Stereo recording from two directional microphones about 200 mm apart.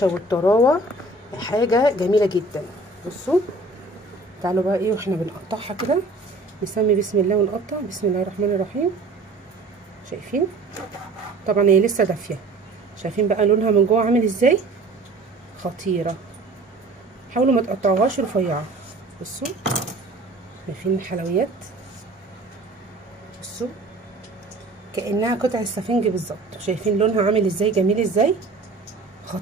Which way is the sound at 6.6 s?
40° right (ahead or behind).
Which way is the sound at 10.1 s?
40° right (ahead or behind).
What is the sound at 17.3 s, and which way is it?
A woman's voice, 40° right (ahead or behind).